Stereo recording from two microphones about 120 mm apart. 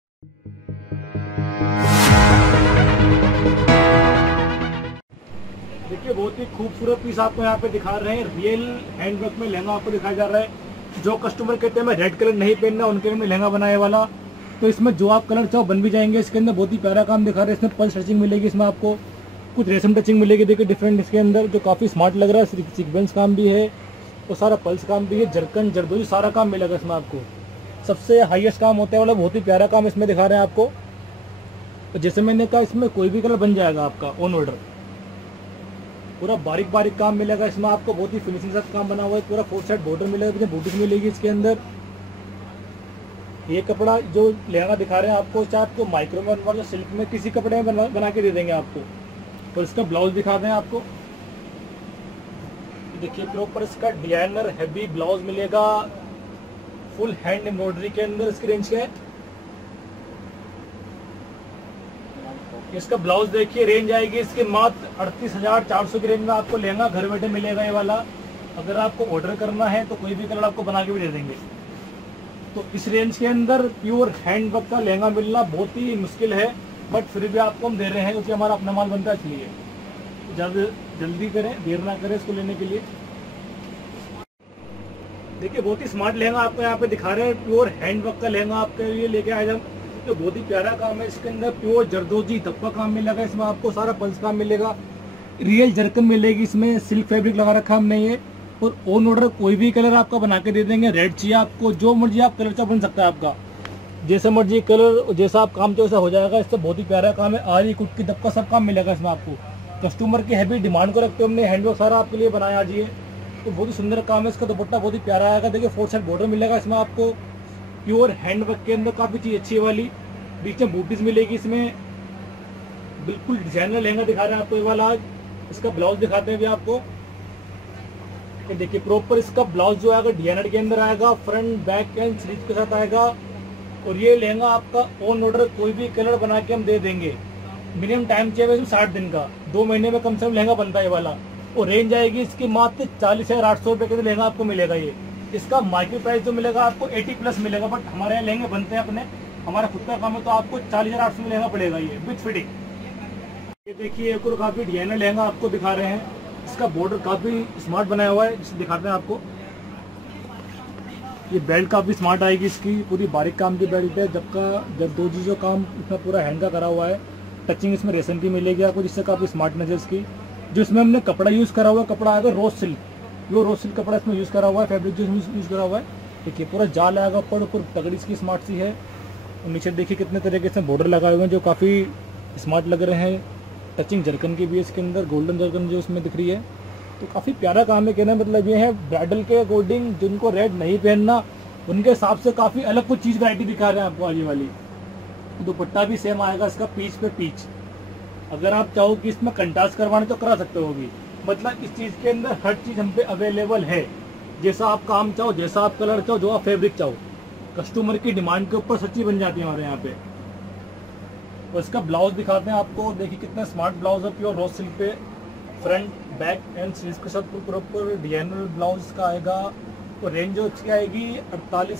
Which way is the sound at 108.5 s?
65° right (ahead or behind).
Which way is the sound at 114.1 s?
50° right (ahead or behind).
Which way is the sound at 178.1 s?
65° right (ahead or behind).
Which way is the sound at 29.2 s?
60° right (ahead or behind).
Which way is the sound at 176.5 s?
50° right (ahead or behind).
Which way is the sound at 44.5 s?
60° right (ahead or behind).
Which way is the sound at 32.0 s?
55° right (ahead or behind).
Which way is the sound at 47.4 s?
55° right (ahead or behind).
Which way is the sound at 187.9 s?
75° right (ahead or behind).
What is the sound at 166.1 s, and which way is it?
Speech, 50° right (ahead or behind).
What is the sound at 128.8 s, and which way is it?
Speech, 50° right (ahead or behind).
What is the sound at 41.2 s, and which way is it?
Speech, 60° right (ahead or behind).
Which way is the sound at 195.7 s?
45° right (ahead or behind).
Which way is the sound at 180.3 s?
75° right (ahead or behind).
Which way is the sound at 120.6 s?
65° right (ahead or behind).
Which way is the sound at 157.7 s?
15° right (ahead or behind).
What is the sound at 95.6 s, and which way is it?
Speech, 45° right (ahead or behind).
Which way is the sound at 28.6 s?
50° right (ahead or behind).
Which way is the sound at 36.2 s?
55° right (ahead or behind).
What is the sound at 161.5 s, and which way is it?
Speech, 35° right (ahead or behind).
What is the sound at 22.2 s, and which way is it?
Speech, 50° right (ahead or behind).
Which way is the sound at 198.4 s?
55° right (ahead or behind).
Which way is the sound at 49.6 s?
45° right (ahead or behind).